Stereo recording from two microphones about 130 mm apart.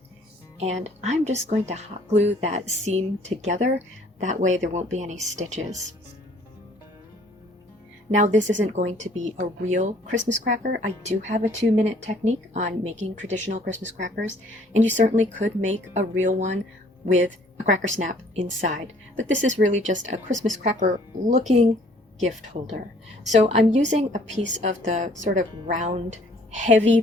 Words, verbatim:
And I'm just going to hot glue that seam together. That way there won't be any stitches. Now this isn't going to be a real Christmas cracker. I do have a two minute technique on making traditional Christmas crackers, and you certainly could make a real one with a cracker snap inside. But this is really just a Christmas cracker looking gift holder. So I'm using a piece of the sort of round, heavy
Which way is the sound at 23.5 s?
65° right (ahead or behind).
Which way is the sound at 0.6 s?
60° right (ahead or behind).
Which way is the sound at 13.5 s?
65° right (ahead or behind).